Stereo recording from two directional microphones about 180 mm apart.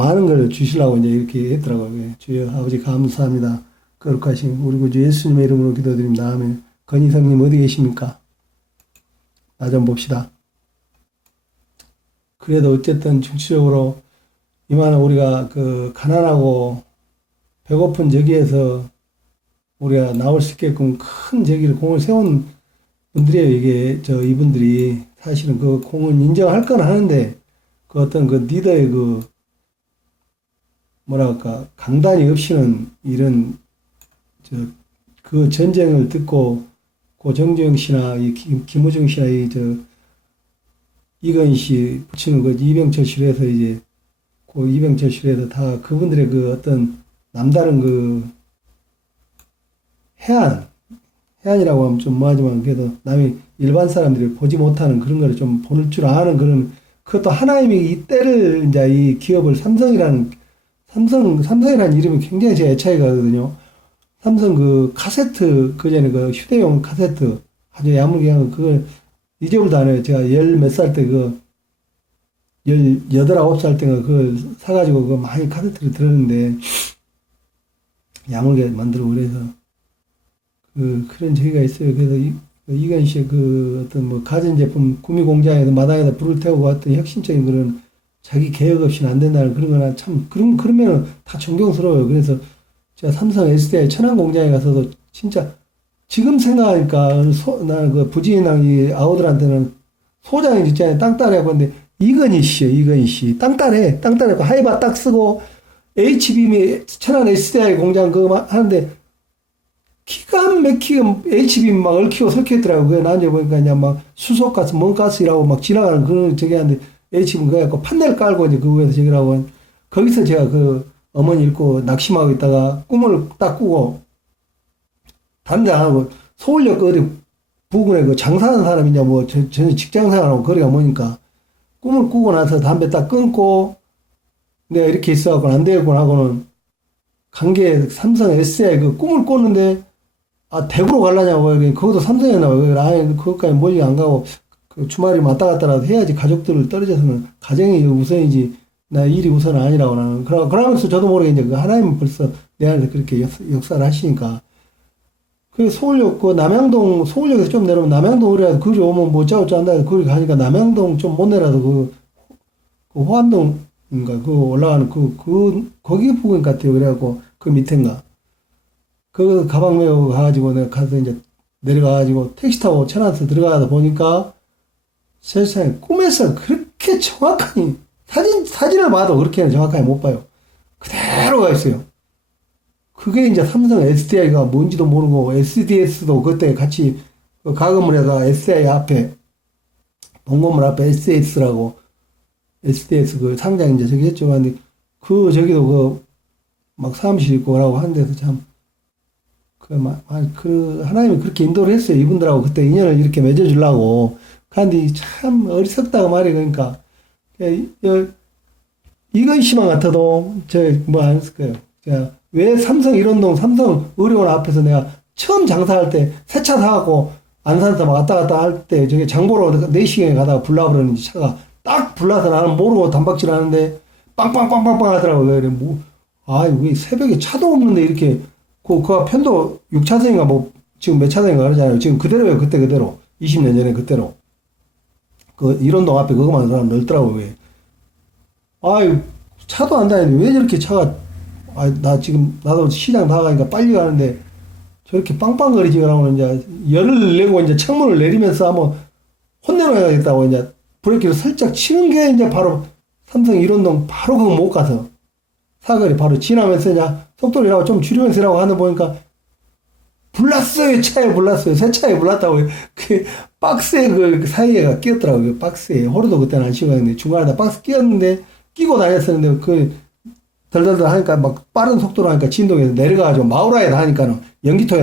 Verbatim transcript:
많은 걸 주시려고 이제 이렇게 했더라고요. 주여 아버지 감사합니다. 거룩하신 우리 구주 예수님의 이름으로 기도드립니다. 아멘. 건희성님 어디 계십니까? 나 좀 봅시다. 그래도 어쨌든 중치적으로 이만한 우리가 그 가난하고 배고픈 저기에서 우리가 나올 수 있게끔 큰 저기를 공을 세운 분들이에요. 이게 저 이분들이 사실은 그 공은 인정할 건 하는데 그 어떤 그 리더의 그 뭐랄까 강단이 없이는 이런 저 그 전쟁을 듣고 고정정 씨나 이 김호중 씨나 이 저 이건 씨 붙이는 그 이병철 씨로 해서 이제 그 이병철 씨로 해서 다 그분들의 그 어떤 남다른 그 해안 해안이라고 하면 좀 뭐하지만 그래도 남이 일반 사람들이 보지 못하는 그런 거를 좀 볼 줄 아는 그런 그것도 하나님이 이 때를 이제 이 기업을 삼성이라는 삼성 삼성이라는 이름이 굉장히 제 애착이 가거든요. 삼성 그 카세트 그 전에 그 휴대용 카세트 아주 야물게 그걸 잊어버리도 안 해요. 제가 열 몇 살 때 그 열여덟 아홉 살 때가 그걸 사가지고 그 많이 카세트를 들었는데 야물게 만들어 그래서 그 그런 저기가 있어요. 그래서 이 이건 씨의 그 어떤 뭐 가전제품 구미 공장에서 마당에다 불을 태우고 왔던 혁신적인 그런 자기 계획 없이는 안 된다는 그런 거나 참 그런 그러면은 다 존경스러워요. 그래서 제가 삼성 에스디아이 천안 공장에 가서도 진짜 지금 생각하니까 소, 나 그 부지인랑 이 아우들한테는 소장이 있잖아요. 땅따래 하고 근데 이건희 씨요, 이건희 씨. 땅따래, 땅따래 하고 하이바 딱 쓰고 에이치비엠이 천안 에스디아이 공장 그거 하는데 기가 막히게 에이치비엠 막 얽히고 설켰더라고. 그래 나중에 보니까 그냥 막 수소가스, 먼가스라고 막 지나가는 그런 저기 하는데 에이치비엠 그래갖고 판넬 깔고 이제 그 위에서 저기라고 거기서 제가 그 어머니 읽고 낙심하고 있다가 꿈을 딱 꾸고 다른 데 안 하고 서울역 어디 부근에 그 장사하는 사람이냐 뭐 전혀 직장생활하고 거리가 뭐니까 꿈을 꾸고 나서 담배 딱 끊고 내가 이렇게 있어갖고 안 되겠구나 하고는 관계 삼성 에스디아이 그 꿈을 꿨는데 아 대구로 가려냐고 그것도 삼성이었나 봐요. 아예 그것까지 멀리 안 가고 그 주말에 왔다 갔다라도 해야지 가족들을 떨어져서는 가정이 우선이지 나 일이 우선은 아니라고 나는 그러 그러면서 저도 모르게 이제 그 하나님은 벌써 내 안에서 그렇게 역, 역사를 하시니까 그 서울역 그 남양동 서울역에서 좀 내려오면 남양동 그래야 그리 오면 뭐 짜고 짠다 그리 가니까 남양동 좀 못 내려도 그, 그 호암동인가 그 올라가는 그 그 거기 부근 같아요. 그래갖고 그 밑인가 그 가방 메고 가가지고 내가 가서 이제 내려가가지고 택시 타고 천안에서 들어가다 보니까 세상에 꿈에서 그렇게 정확하니 사진 사진을 봐도 그렇게는 정확하게 못 봐요. 그대로 가 있어요. 그게 이제 삼성 에스디아이가 뭔지도 모르고 에스디에스도 그때 같이 그 가건물에다가 에스디아이 앞에 본건물 앞에 에스디에스라고 에스디에스 그 상장 이제 저기 했죠. 근데 그 저기도 그 막 사무실 있고 라고 하는 데서 참 그 막 그 하나님이 그렇게 인도를 했어요. 이분들하고 그때 인연을 이렇게 맺어주려고. 근데 참 어리석다고 말이 그러니까 이건 씨만 같아도 저 뭐 안 했을 거예요. 제가 왜 삼성 일원동 삼성 의료원 앞에서 내가 처음 장사할 때 새 차 사갖고 안산에서 왔다 갔다 할 때 저기 장보러 네 시간에 가다가 불나 그러는지 차가 딱 불나서 나는 모르고 단박질 하는데 빵빵빵빵빵 하더라고요. 그래 뭐 아 왜 새벽에 차도 없는데 이렇게 그, 그 편도 육 차선인가 뭐 지금 몇 차선인가 그러잖아요. 지금 그대로예요. 그때 그대로 이십 년 전에 그대로 그 일원동 앞에 그거만 사람 넓더라고요. 왜 아유 차도 안 다니는데 왜 저렇게 차가 아 나 지금 나도 시장 나가니까 빨리 가는데 저렇게 빵빵거리지 그러면 이제 열을 내고 이제 창문을 내리면서 한번 혼내놔야겠다고 이제 브레이크를 살짝 치는 게 이제 바로 삼성 일원동 바로 그거 못 가서 사거리 바로 지나면서 이제 속도를 좀 줄이면서 라고 하는 보니까 불났어요. 차에 불났어요. 새 차에 불났다고 그 박스에 그 사이에가 끼었더라고요. 박스에 호루도 그때는 안 씌웠는데 중간에다 박스 끼었는데 끼고 다녔었는데 그 덜덜덜 하니까 막 빠른 속도로 하니까 진동에서 내려가가지고 마우라에 하니까는 연기통에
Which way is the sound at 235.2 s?
35° right (ahead or behind).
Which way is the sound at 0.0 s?
30° right (ahead or behind).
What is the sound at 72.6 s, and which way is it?
Speech, 35° right (ahead or behind).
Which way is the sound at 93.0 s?
35° right (ahead or behind).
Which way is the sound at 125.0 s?
35° right (ahead or behind).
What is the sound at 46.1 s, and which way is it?
Speech, 40° right (ahead or behind).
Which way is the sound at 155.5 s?
35° right (ahead or behind).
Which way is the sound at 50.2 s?
35° right (ahead or behind).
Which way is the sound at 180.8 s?
35° right (ahead or behind).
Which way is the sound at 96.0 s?
35° right (ahead or behind).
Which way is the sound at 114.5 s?
40° right (ahead or behind).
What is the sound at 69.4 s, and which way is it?
Speech, 35° right (ahead or behind).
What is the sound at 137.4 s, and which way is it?
Speech, 30° right (ahead or behind).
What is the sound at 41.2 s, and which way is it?
Speech, 35° right (ahead or behind).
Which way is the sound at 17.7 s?
35° right (ahead or behind).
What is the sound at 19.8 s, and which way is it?
Speech, 40° right (ahead or behind).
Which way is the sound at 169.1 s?
30° right (ahead or behind).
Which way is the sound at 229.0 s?
30° right (ahead or behind).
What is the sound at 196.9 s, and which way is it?
Speech, 35° right (ahead or behind).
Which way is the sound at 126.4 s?
35° right (ahead or behind).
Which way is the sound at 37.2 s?
35° right (ahead or behind).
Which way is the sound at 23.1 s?
35° right (ahead or behind).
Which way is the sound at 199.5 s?
30° right (ahead or behind).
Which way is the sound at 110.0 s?
35° right (ahead or behind).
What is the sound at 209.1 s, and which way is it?
Speech, 45° right (ahead or behind).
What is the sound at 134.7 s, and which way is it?
Speech, 35° right (ahead or behind).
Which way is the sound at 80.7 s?
35° right (ahead or behind).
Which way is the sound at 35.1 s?
40° right (ahead or behind).